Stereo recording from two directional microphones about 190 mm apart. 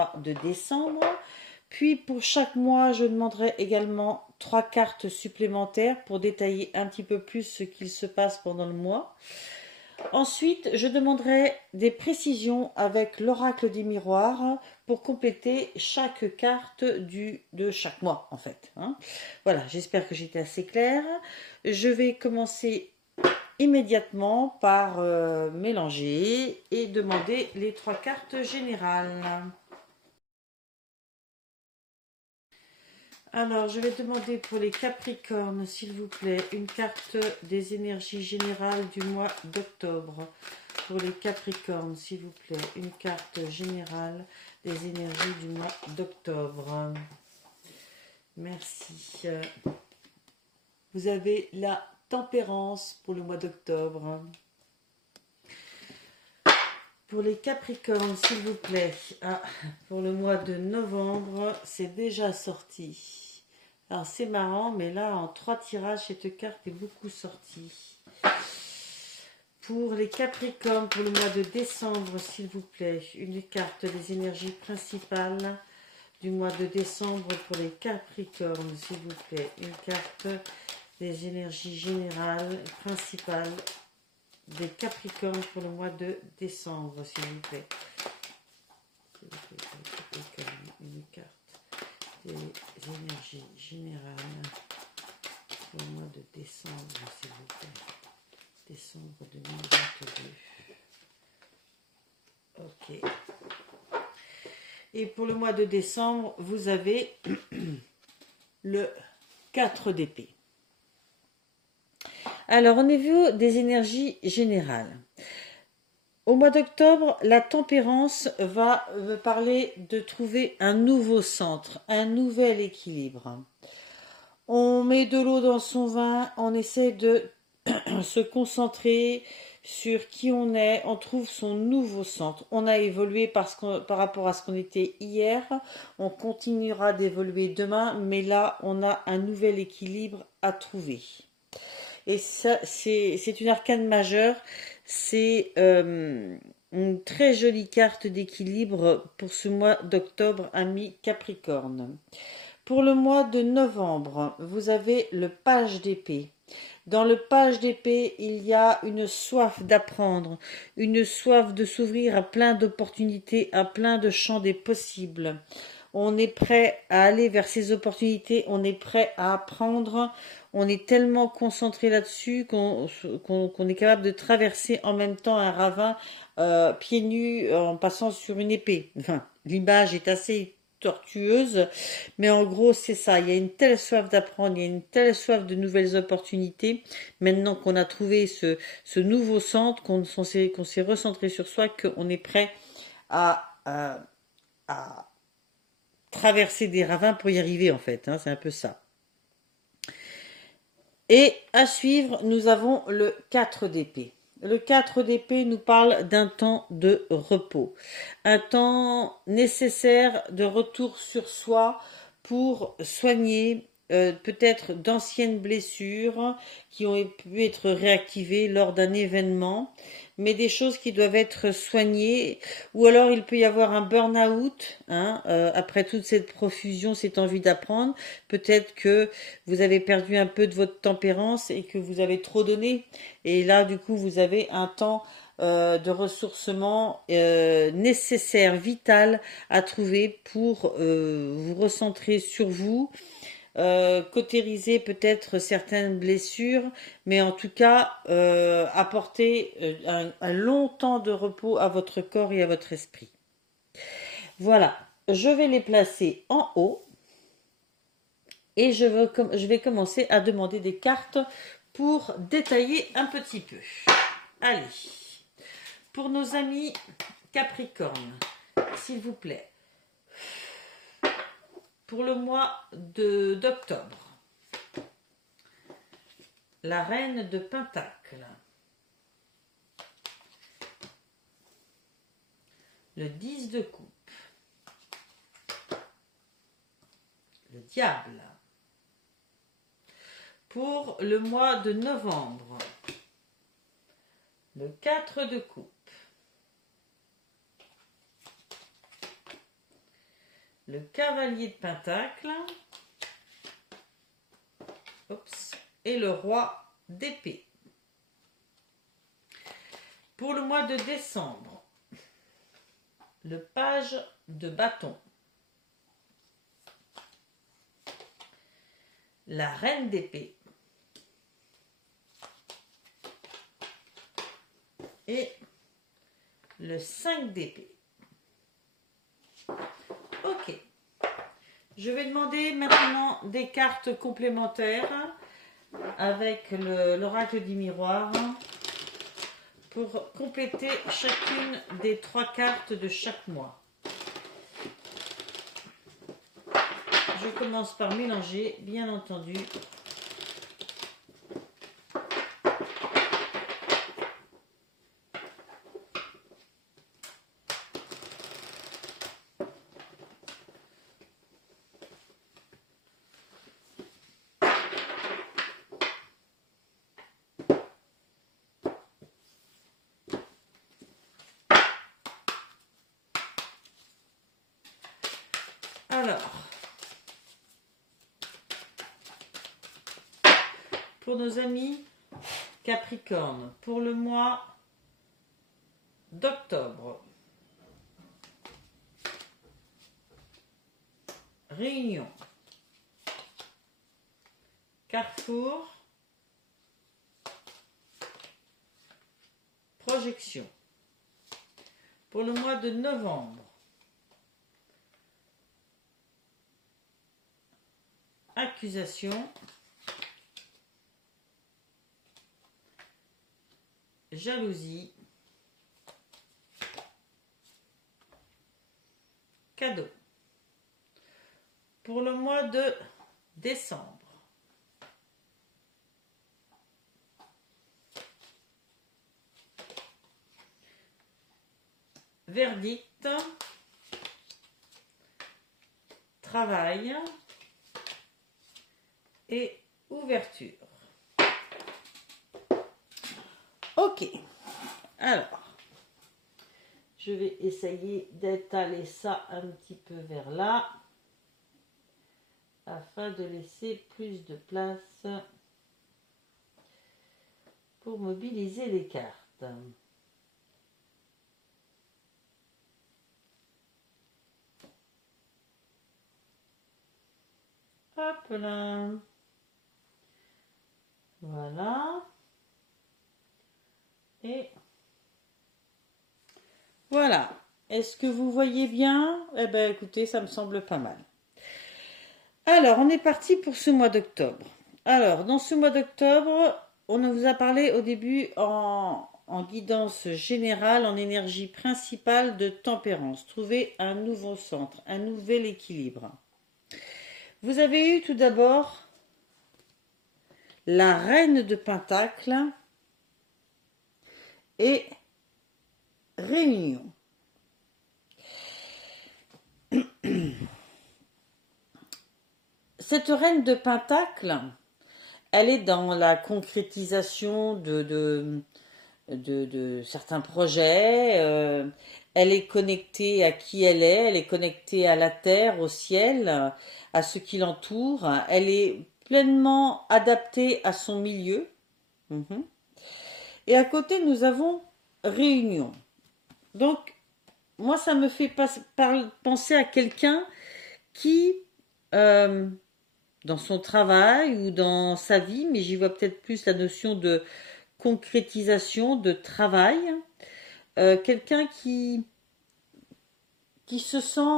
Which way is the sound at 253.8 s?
60° left (ahead or behind).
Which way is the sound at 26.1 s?
70° left (ahead or behind).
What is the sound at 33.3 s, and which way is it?
Speech, 50° left (ahead or behind).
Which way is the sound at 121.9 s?
30° left (ahead or behind).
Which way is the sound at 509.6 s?
40° left (ahead or behind).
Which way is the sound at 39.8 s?
50° left (ahead or behind).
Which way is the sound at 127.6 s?
30° left (ahead or behind).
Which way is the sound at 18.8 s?
50° left (ahead or behind).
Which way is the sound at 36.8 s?
50° left (ahead or behind).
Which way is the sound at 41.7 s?
55° left (ahead or behind).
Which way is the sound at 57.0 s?
55° left (ahead or behind).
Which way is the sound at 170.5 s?
55° left (ahead or behind).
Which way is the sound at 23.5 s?
45° left (ahead or behind).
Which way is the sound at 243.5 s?
35° left (ahead or behind).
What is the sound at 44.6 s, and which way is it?
Speech, 20° left (ahead or behind).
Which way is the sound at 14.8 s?
60° left (ahead or behind).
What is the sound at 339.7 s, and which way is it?
Speech, 50° left (ahead or behind).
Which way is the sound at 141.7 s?
20° left (ahead or behind).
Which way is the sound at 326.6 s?
50° left (ahead or behind).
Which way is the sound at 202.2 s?
30° left (ahead or behind).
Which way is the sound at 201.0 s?
50° left (ahead or behind).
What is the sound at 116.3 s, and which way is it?
Speech, 60° left (ahead or behind).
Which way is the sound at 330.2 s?
55° left (ahead or behind).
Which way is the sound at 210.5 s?
30° left (ahead or behind).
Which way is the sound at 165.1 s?
30° left (ahead or behind).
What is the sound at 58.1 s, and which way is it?
Speech, 20° left (ahead or behind).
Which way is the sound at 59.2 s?
55° left (ahead or behind).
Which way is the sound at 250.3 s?
10° left (ahead or behind).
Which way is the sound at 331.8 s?
50° left (ahead or behind).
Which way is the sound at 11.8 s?
35° left (ahead or behind).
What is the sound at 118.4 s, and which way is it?
Speech, 30° left (ahead or behind).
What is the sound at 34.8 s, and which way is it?
Speech, 50° left (ahead or behind).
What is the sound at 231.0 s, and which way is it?
Speech, 50° left (ahead or behind).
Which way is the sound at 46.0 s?
50° left (ahead or behind).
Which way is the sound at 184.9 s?
60° left (ahead or behind).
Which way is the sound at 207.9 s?
60° left (ahead or behind).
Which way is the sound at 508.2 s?
30° left (ahead or behind).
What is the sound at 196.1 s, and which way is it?
Speech, 40° left (ahead or behind).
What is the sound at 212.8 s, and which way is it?
Speech, 45° left (ahead or behind).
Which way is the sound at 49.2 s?
50° left (ahead or behind).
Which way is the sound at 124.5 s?
20° left (ahead or behind).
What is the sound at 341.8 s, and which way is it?
Speech, 55° left (ahead or behind).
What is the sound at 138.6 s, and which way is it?
Speech, 35° left (ahead or behind).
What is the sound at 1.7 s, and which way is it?
Speech, 45° left (ahead or behind).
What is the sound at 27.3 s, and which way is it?
Speech, 55° left (ahead or behind).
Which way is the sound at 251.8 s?
45° left (ahead or behind).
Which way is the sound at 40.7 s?
15° left (ahead or behind).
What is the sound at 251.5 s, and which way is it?
Speech, 25° left (ahead or behind).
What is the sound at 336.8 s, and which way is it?
Speech, 50° left (ahead or behind).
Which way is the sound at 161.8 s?
60° left (ahead or behind).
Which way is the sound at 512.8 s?
25° left (ahead or behind).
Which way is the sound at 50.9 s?
45° left (ahead or behind).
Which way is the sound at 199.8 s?
50° left (ahead or behind).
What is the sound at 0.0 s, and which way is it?
Speech, 65° left (ahead or behind).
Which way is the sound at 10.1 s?
65° left (ahead or behind).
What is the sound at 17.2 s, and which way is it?
Speech, 40° left (ahead or behind).